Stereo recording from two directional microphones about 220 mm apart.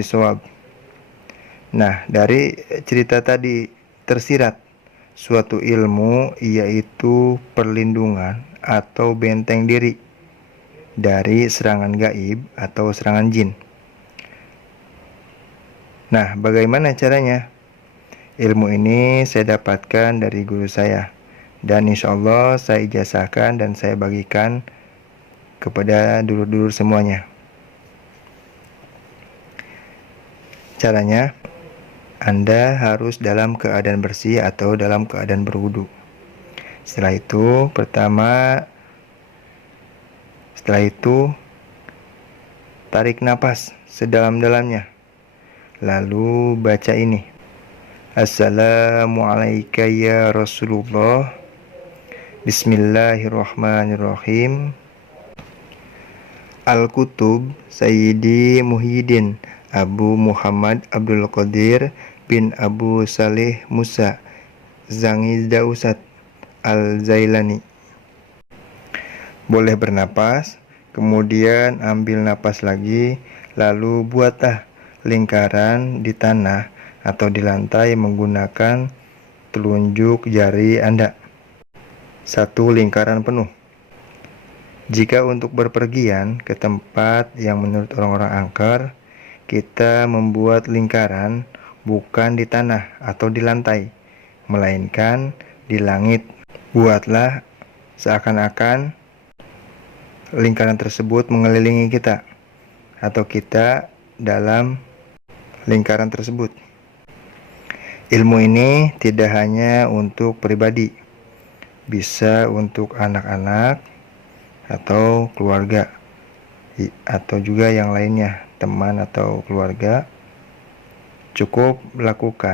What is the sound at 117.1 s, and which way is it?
Speech, 45° left (ahead or behind).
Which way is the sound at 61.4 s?
40° left (ahead or behind).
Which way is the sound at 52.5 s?
45° left (ahead or behind).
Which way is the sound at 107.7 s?
40° left (ahead or behind).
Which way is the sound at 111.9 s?
45° left (ahead or behind).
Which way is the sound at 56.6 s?
40° left (ahead or behind).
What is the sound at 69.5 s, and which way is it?
Speech, 45° left (ahead or behind).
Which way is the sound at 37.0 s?
45° left (ahead or behind).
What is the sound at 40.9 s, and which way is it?
Speech, 45° left (ahead or behind).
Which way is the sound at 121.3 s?
45° left (ahead or behind).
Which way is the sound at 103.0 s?
45° left (ahead or behind).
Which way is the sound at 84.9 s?
45° left (ahead or behind).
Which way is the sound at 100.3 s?
45° left (ahead or behind).